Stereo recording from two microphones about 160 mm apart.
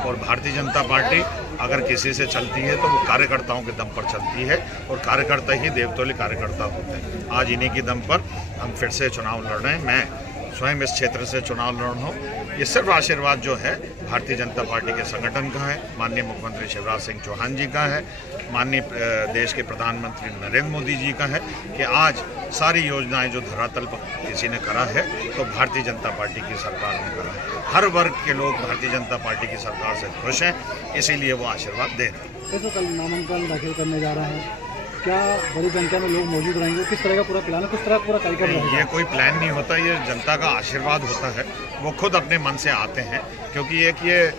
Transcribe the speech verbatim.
और भारतीय जनता पार्टी अगर किसी से चलती है तो वो कार्यकर्ताओं के दम पर चलती है और कार्यकर्ता ही देवतुल्य कार्यकर्ता होते हैं। आज इन्हीं के दम पर हम फिर से चुनाव लड़ रहे हैं। मैं स्वयं इस क्षेत्र से चुनाव लड़ रहा हूँ। ये सिर्फ आशीर्वाद जो है भारतीय जनता पार्टी के संगठन का है, माननीय मुख्यमंत्री शिवराज सिंह चौहान जी का है, माननीय देश के प्रधानमंत्री नरेंद्र मोदी जी का है कि आज सारी योजनाएं जो धरातल पर किसी ने करा है तो भारतीय जनता पार्टी की सरकार ने करा है। हर वर्ग के लोग भारतीय जनता पार्टी की सरकार से खुश हैं, इसीलिए वो आशीर्वाद दे रहे हैं। कल नामांकन दाखिल करने जा रहे हैं, क्या बड़ी संख्या में लोग मौजूद रहेंगे? किस तरह का पूरा प्लान है, किस तरह का पूरा कार्यक्रम है? ये कोई प्लान नहीं होता, ये जनता का आशीर्वाद होता है। वो खुद अपने मन से आते हैं, क्योंकि एक ये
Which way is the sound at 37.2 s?
25° left (ahead or behind).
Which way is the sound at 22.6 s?
20° right (ahead or behind).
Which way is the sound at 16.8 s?
15° right (ahead or behind).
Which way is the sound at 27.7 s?
20° right (ahead or behind).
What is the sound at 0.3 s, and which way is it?
A man's voice, 15° right (ahead or behind).